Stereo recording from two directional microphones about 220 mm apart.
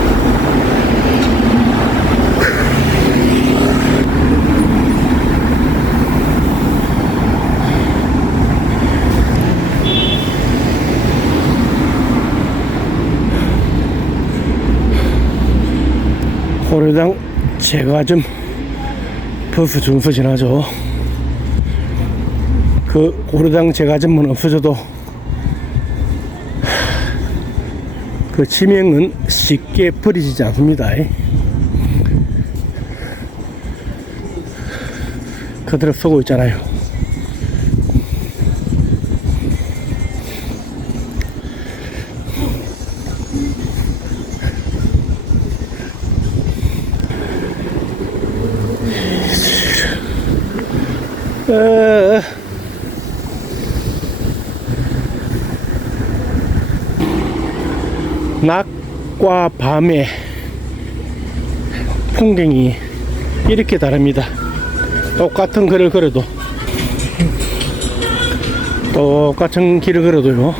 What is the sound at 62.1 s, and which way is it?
Speech, 5° left (ahead or behind).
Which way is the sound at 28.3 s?
10° left (ahead or behind).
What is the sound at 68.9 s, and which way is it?
Speech, 5° left (ahead or behind).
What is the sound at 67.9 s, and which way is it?
Music, 30° left (ahead or behind).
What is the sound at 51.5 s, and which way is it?
Speech, 10° right (ahead or behind).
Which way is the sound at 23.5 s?
10° left (ahead or behind).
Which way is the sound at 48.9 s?
10° left (ahead or behind).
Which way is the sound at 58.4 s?
5° left (ahead or behind).